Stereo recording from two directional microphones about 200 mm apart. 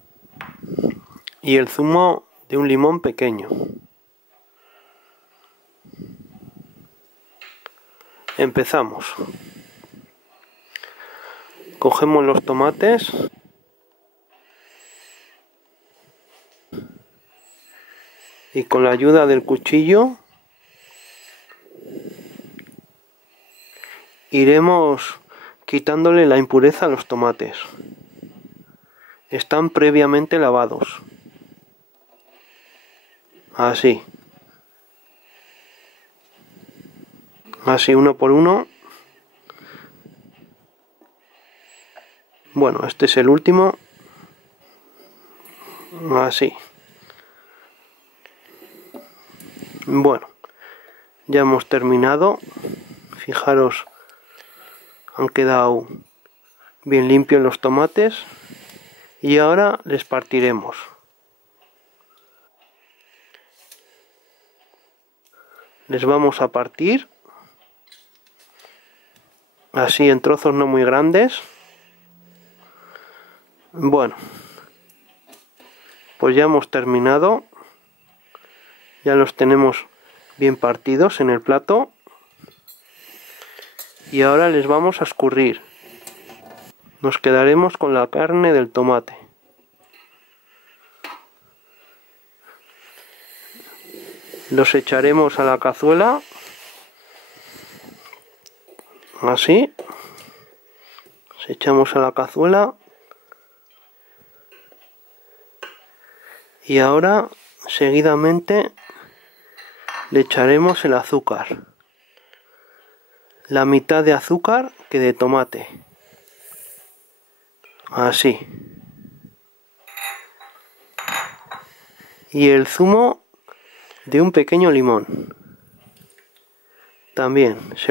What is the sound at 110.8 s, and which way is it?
Speech, 20° right (ahead or behind).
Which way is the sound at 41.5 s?
Centre (ahead or behind).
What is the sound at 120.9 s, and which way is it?
Cutlery, centre (ahead or behind).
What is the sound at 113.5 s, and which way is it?
Speech, 10° right (ahead or behind).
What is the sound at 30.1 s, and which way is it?
Speech, 10° right (ahead or behind).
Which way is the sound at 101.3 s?
10° right (ahead or behind).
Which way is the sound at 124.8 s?
25° right (ahead or behind).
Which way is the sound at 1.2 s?
10° right (ahead or behind).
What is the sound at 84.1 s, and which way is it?
Speech, 20° right (ahead or behind).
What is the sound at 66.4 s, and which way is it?
Speech, 20° right (ahead or behind).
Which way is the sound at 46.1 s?
10° right (ahead or behind).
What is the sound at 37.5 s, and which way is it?
Speech, 10° right (ahead or behind).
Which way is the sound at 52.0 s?
10° right (ahead or behind).